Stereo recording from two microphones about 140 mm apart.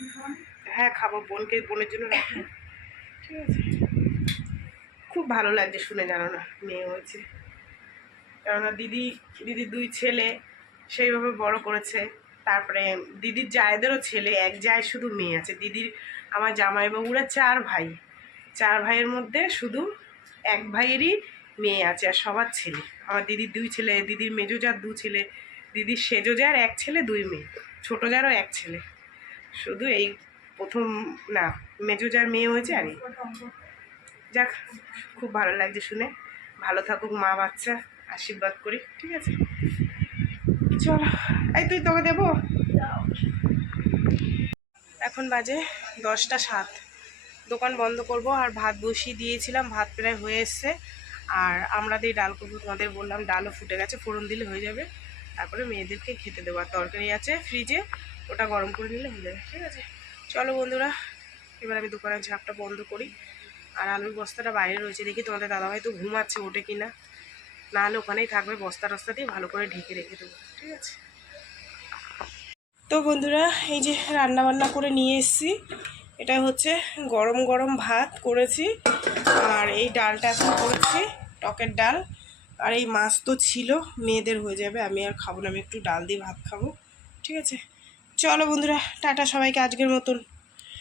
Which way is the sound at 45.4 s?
5° right (ahead or behind).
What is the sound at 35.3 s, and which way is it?
Speech, 20° right (ahead or behind).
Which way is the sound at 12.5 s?
25° right (ahead or behind).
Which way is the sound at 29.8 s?
30° right (ahead or behind).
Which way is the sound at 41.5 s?
25° right (ahead or behind).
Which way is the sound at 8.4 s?
25° right (ahead or behind).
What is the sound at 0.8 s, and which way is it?
A man's voice, 30° right (ahead or behind).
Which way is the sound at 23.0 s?
25° right (ahead or behind).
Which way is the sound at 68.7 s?
Centre (ahead or behind).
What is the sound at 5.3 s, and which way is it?
A man's voice, 30° right (ahead or behind).